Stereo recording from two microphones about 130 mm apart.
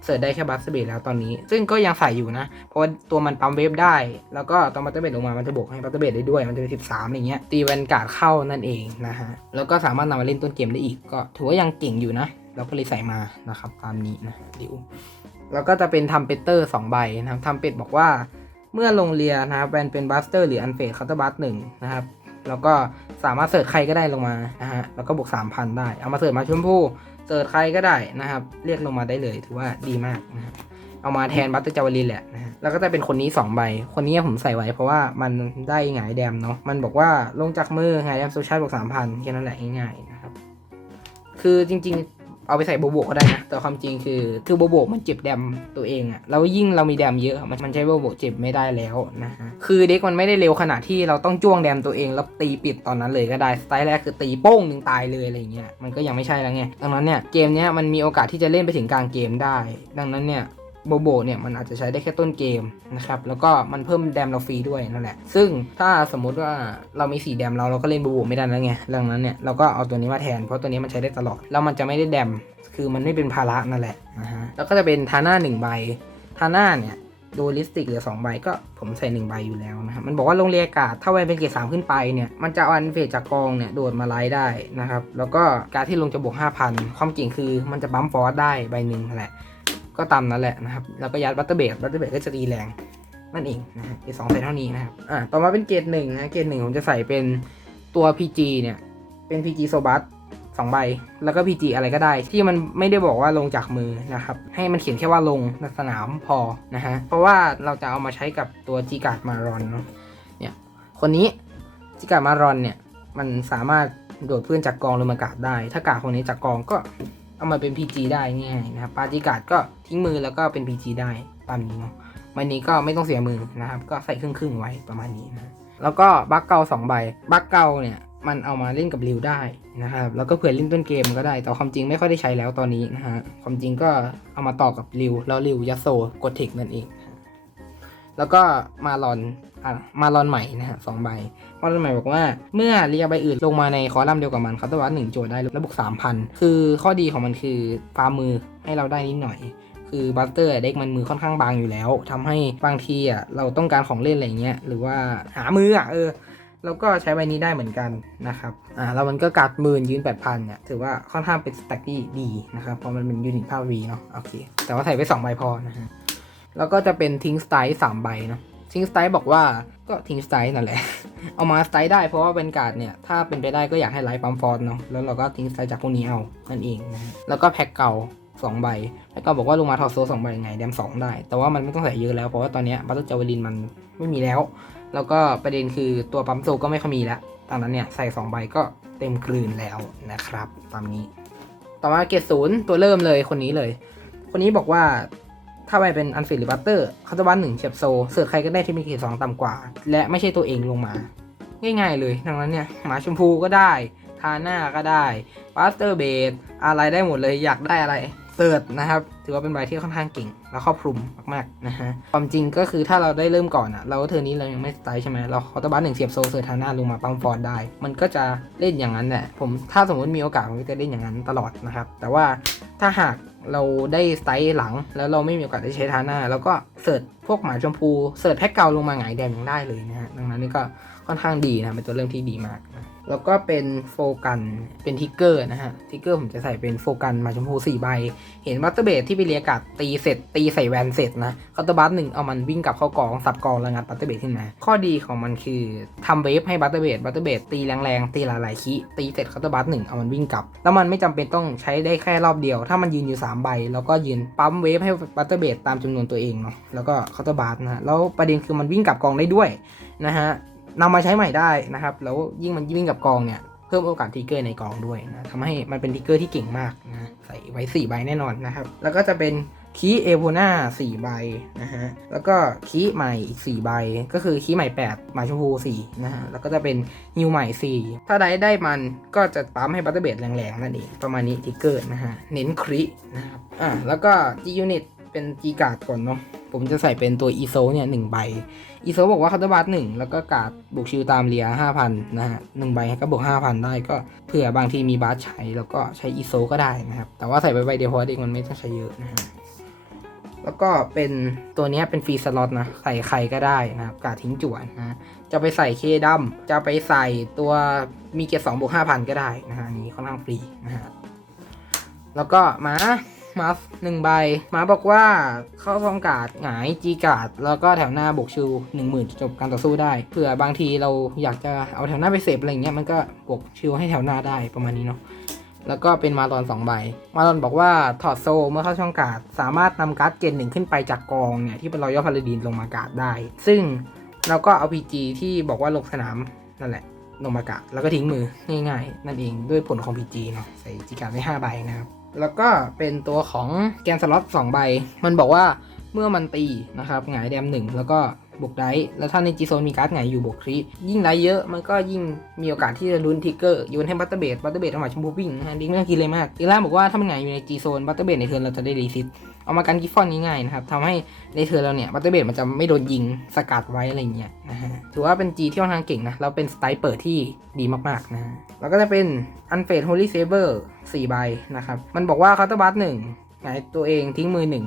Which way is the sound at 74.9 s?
20° right (ahead or behind).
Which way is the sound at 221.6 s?
5° left (ahead or behind).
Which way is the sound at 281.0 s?
5° right (ahead or behind).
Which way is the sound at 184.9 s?
5° right (ahead or behind).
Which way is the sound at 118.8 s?
25° left (ahead or behind).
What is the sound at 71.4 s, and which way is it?
Speech, centre (ahead or behind).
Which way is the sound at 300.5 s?
20° right (ahead or behind).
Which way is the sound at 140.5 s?
40° left (ahead or behind).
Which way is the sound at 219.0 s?
25° left (ahead or behind).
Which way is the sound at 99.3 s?
25° right (ahead or behind).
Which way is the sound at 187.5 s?
10° right (ahead or behind).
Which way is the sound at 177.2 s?
30° left (ahead or behind).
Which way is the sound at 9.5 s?
35° left (ahead or behind).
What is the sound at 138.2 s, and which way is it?
Speech, 30° left (ahead or behind).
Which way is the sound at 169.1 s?
40° left (ahead or behind).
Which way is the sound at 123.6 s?
15° left (ahead or behind).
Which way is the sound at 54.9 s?
20° left (ahead or behind).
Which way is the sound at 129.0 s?
65° left (ahead or behind).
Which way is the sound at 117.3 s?
30° left (ahead or behind).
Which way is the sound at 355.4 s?
50° left (ahead or behind).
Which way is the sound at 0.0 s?
5° right (ahead or behind).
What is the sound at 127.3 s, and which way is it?
Speech, 50° left (ahead or behind).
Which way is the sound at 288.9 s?
45° left (ahead or behind).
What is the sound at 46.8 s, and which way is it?
Speech, 45° left (ahead or behind).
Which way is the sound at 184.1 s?
10° left (ahead or behind).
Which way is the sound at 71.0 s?
25° left (ahead or behind).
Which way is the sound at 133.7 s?
65° left (ahead or behind).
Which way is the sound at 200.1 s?
40° left (ahead or behind).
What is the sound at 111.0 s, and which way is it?
Speech, 25° right (ahead or behind).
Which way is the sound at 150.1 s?
45° left (ahead or behind).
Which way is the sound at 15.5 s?
20° right (ahead or behind).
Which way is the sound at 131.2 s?
50° left (ahead or behind).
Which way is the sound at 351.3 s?
25° left (ahead or behind).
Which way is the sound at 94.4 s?
Centre (ahead or behind).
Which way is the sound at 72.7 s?
15° left (ahead or behind).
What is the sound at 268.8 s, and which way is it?
Speech, 20° right (ahead or behind).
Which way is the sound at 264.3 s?
Centre (ahead or behind).